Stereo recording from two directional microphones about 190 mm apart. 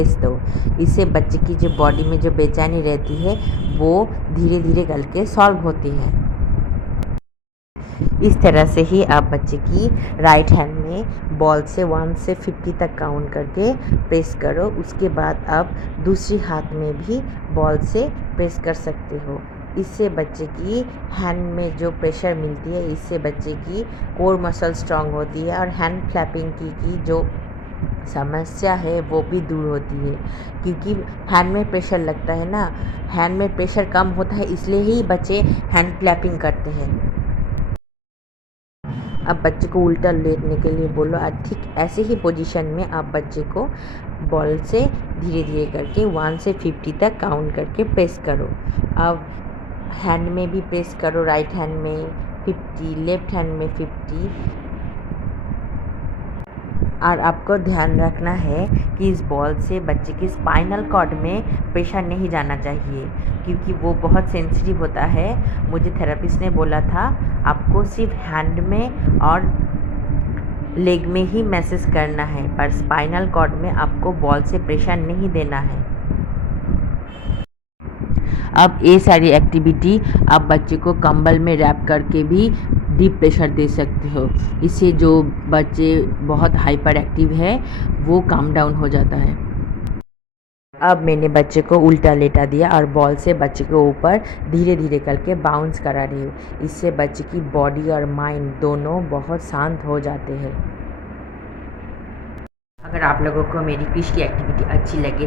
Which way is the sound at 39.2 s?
20° left (ahead or behind).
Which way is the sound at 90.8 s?
15° left (ahead or behind).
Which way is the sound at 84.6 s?
25° left (ahead or behind).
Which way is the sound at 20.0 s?
20° left (ahead or behind).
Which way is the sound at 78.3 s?
35° left (ahead or behind).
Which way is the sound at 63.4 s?
10° left (ahead or behind).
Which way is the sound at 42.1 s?
25° left (ahead or behind).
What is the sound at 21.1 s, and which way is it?
A woman's voice, 20° left (ahead or behind).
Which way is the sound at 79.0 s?
35° left (ahead or behind).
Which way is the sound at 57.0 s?
20° left (ahead or behind).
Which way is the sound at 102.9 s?
5° right (ahead or behind).